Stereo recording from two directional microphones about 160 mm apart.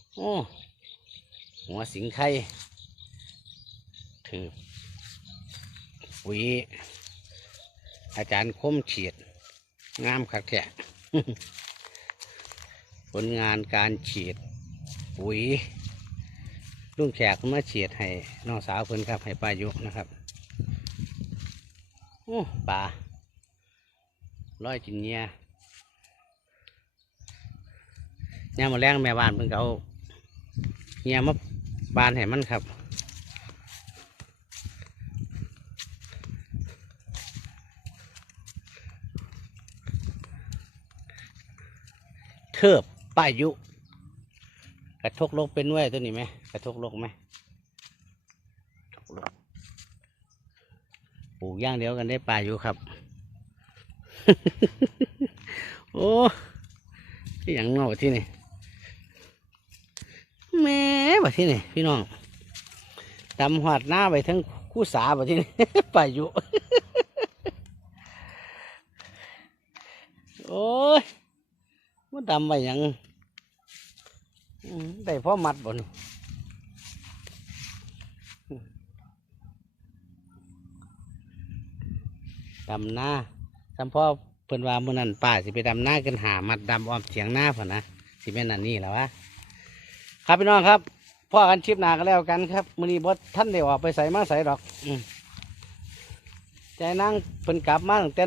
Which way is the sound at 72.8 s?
20° left (ahead or behind).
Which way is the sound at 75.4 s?
20° left (ahead or behind).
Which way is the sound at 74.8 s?
20° left (ahead or behind).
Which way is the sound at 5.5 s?
70° left (ahead or behind).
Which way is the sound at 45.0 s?
10° right (ahead or behind).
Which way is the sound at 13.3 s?
30° left (ahead or behind).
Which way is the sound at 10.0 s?
15° left (ahead or behind).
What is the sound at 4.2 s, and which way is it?
Cricket, 15° left (ahead or behind).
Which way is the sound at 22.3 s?
25° left (ahead or behind).